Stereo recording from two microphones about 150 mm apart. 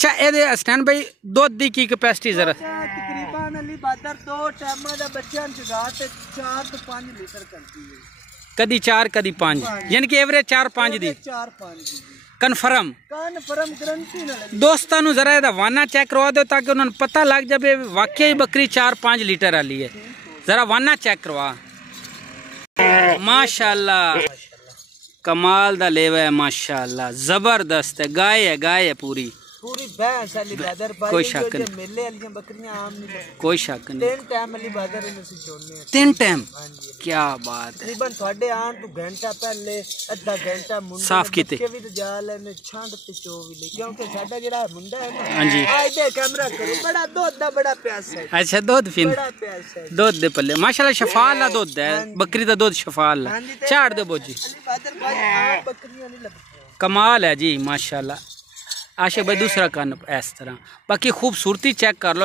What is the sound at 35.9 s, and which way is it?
Speech, centre (ahead or behind).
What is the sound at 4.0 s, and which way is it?
Speech, 5° left (ahead or behind).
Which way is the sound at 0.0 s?
Centre (ahead or behind).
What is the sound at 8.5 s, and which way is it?
Speech, 5° left (ahead or behind).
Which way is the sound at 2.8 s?
60° left (ahead or behind).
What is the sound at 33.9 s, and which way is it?
Speech, 40° left (ahead or behind).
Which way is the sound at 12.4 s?
Centre (ahead or behind).